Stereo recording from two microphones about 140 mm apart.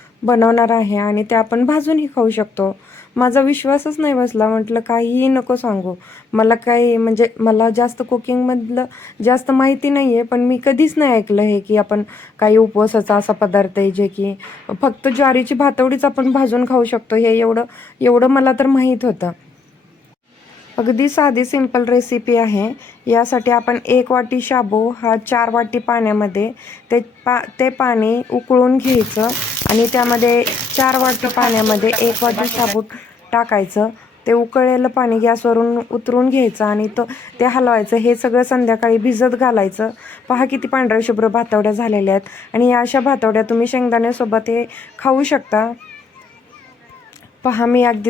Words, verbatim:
बनवणार आहे आणि ते आपण भाजूनही खाऊ शकतो. माझा विश्वासच नाही बसला. म्हटलं काहीही नको सांगू, मला काही म्हणजे मला जास्त कुकिंगमधलं जास्त माहिती नाही आहे, पण मी कधीच नाही ऐकलं हे की आपण काही उपवासाचा असा पदार्थ आहे जे की फक्त ज्वारीची भातवडीच आपण भाजून खाऊ शकतो. हे एवढं एवढं मला तर माहीत होतं. अगदी साधी सिंपल रेसिपी आहे. यासाठी आपण एक वाटी शाबू हा चार वाटी पाण्यामध्ये ते पा ते पाणी उकळून घ्यायचं आणि त्यामध्ये चार वाटी पाण्यामध्ये एक वाटी शाबू टाकायचं. ते उकळलेलं पाणी गॅसवरून उतरून घ्यायचं आणि तो ते हलवायचं. हे सगळं संध्याकाळी भिजत घालायचं. पहा किती पांढऱ्या शुभ्र भातवड्या झालेल्या आहेत आणि या अशा भातवड्या तुम्ही शेंगदाण्यासोबत हे खाऊ शकता. पहा मी अगदी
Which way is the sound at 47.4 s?
15° left (ahead or behind).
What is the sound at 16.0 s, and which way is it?
Speech, 10° left (ahead or behind).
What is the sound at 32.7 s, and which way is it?
Speech, 15° left (ahead or behind).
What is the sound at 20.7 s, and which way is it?
Speech, 25° left (ahead or behind).